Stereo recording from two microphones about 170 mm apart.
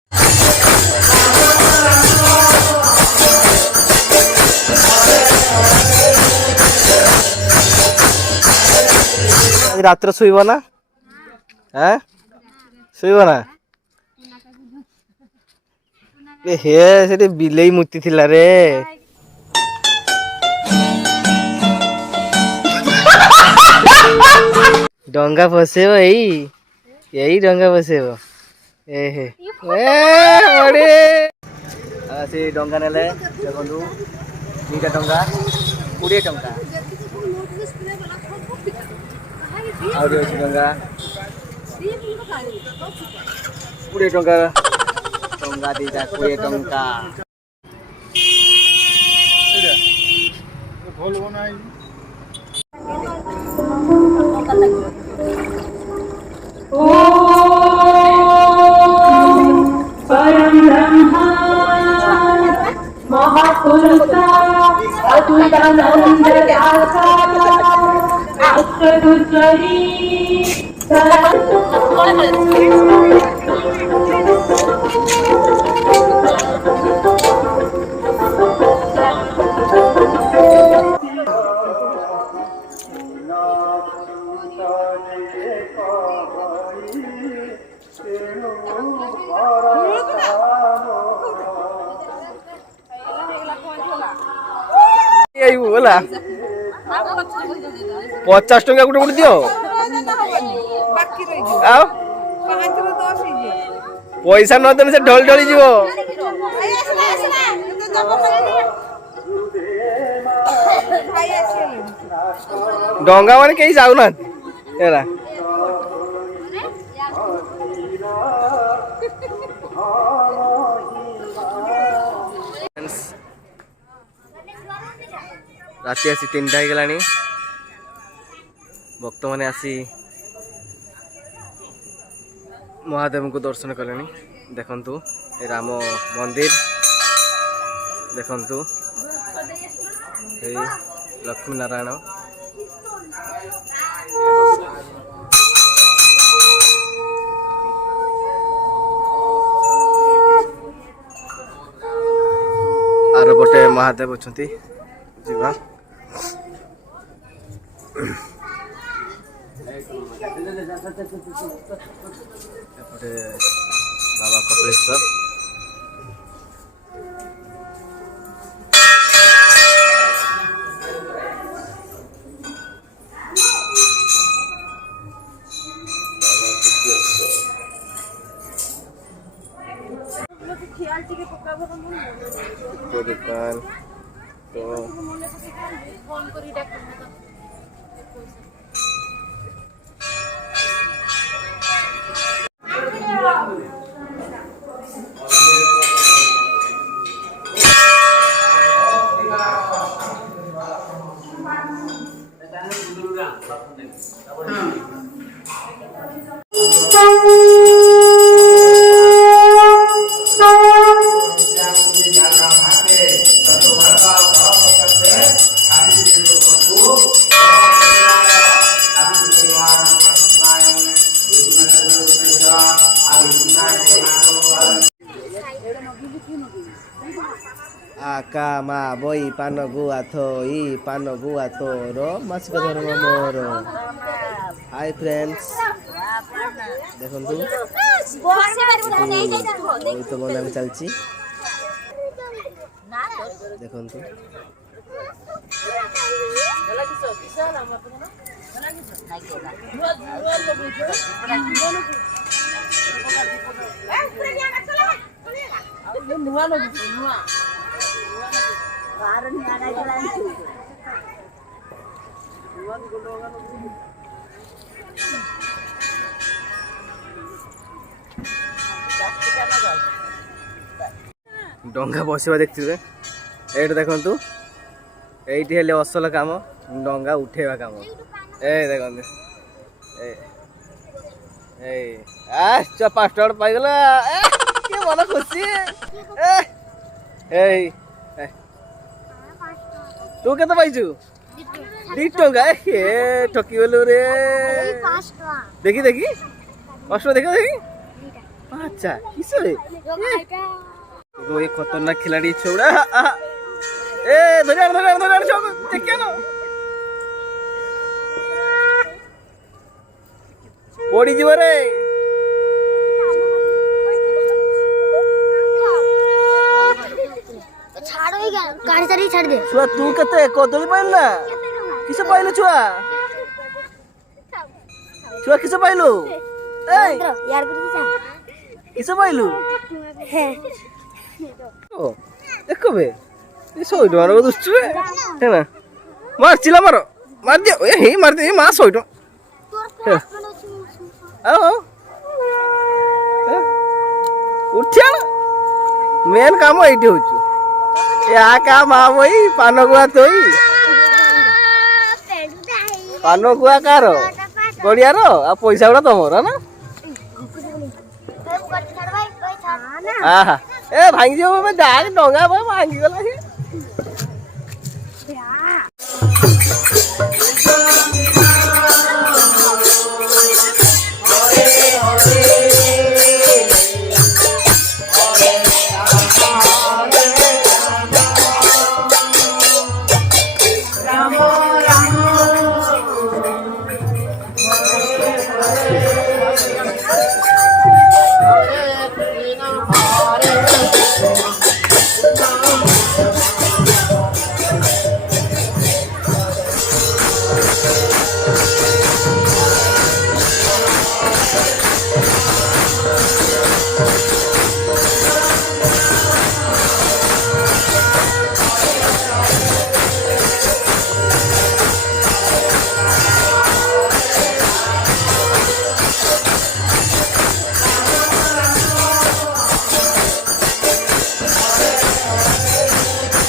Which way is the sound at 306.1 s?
80° left.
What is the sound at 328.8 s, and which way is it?
Speech, 5° right (ahead or behind).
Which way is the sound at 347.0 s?
30° left (ahead or behind).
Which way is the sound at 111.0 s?
40° left (ahead or behind).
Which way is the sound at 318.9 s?
75° right (ahead or behind).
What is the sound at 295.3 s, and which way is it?
Speech, 10° right (ahead or behind).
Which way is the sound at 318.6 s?
50° right (ahead or behind).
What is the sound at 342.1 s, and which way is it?
Howl, 35° left (ahead or behind).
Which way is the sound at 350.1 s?
65° left (ahead or behind).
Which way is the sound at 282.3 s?
5° right (ahead or behind).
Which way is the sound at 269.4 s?
55° left (ahead or behind).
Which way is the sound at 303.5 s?
80° left.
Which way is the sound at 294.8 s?
25° right (ahead or behind).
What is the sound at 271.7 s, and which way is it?
A man's voice, 10° right (ahead or behind).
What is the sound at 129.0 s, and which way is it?
Speech, 5° right (ahead or behind).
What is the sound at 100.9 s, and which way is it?
A woman's voice, 40° left (ahead or behind).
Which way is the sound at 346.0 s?
Centre (ahead or behind).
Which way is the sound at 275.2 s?
10° right (ahead or behind).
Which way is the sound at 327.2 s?
30° right (ahead or behind).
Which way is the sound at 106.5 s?
35° left (ahead or behind).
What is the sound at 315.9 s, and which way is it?
Shofar, 40° left (ahead or behind).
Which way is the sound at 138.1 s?
Centre (ahead or behind).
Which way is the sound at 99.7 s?
35° left (ahead or behind).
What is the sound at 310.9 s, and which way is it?
Speech, 10° right (ahead or behind).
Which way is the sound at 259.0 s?
60° left (ahead or behind).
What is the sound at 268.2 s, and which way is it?
Church bell, 20° right (ahead or behind).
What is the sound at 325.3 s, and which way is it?
Speech, 5° right (ahead or behind).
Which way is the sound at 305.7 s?
10° right (ahead or behind).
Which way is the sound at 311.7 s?
60° left (ahead or behind).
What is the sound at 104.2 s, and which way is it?
A man's voice, 5° left (ahead or behind).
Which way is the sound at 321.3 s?
25° left (ahead or behind).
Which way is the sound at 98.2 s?
5° left (ahead or behind).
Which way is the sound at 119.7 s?
50° left (ahead or behind).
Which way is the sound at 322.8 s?
20° left (ahead or behind).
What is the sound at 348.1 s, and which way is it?
A woman's voice, centre (ahead or behind).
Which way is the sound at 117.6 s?
40° left (ahead or behind).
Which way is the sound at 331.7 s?
Centre (ahead or behind).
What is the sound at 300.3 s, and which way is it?
A child's voice, 15° left (ahead or behind).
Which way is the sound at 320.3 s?
25° right (ahead or behind).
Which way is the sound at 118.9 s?
60° left (ahead or behind).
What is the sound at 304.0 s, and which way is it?
Speech, 5° right (ahead or behind).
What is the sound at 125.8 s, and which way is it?
Speech, 5° right (ahead or behind).